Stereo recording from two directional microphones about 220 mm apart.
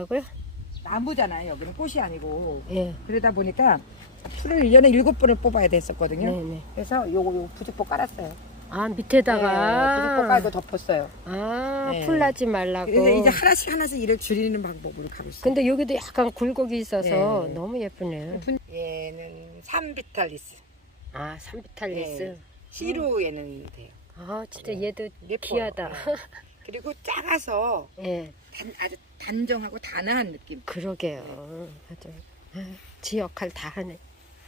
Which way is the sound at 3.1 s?
40° left (ahead or behind).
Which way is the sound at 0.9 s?
30° left (ahead or behind).